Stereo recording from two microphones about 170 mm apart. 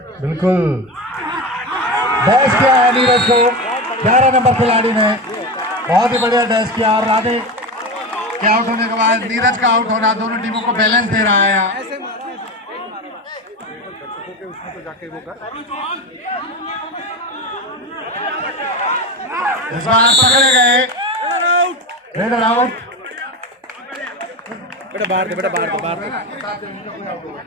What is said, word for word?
बिल्कुल डैश किया है नीरज को, ग्यारह नंबर खिलाड़ी ने बहुत ही बढ़िया डैश किया। और राधे के आउट होने के बाद नीरज का आउट होना दोनों टीमों को बैलेंस दे रहा है। इस बार पकड़े गए, रेडर आउट। बेटा बाहर दे, बेटा बाहर दे, बाहर दे।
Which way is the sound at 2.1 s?
20° right (ahead or behind).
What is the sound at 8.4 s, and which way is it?
A man's voice, 65° right (ahead or behind).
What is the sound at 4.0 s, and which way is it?
A man's voice, 45° right (ahead or behind).